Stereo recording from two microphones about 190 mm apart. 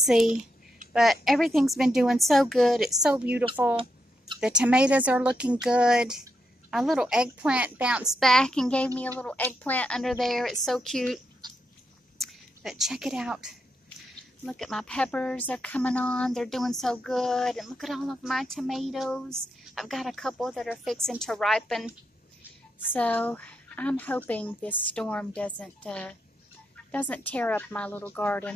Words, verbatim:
see, but everything's been doing so good. It's so beautiful. The tomatoes are looking good. My little eggplant bounced back and gave me a little eggplant under there. It's so cute. But check it out. Look at my peppers. They're coming on. They're doing so good. And look at all of my tomatoes. I've got a couple that are fixing to ripen. So I'm hoping this storm doesn't uh, doesn't tear up my little garden.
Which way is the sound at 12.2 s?
Centre (ahead or behind).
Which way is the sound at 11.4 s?
20° right (ahead or behind).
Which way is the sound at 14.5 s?
Centre (ahead or behind).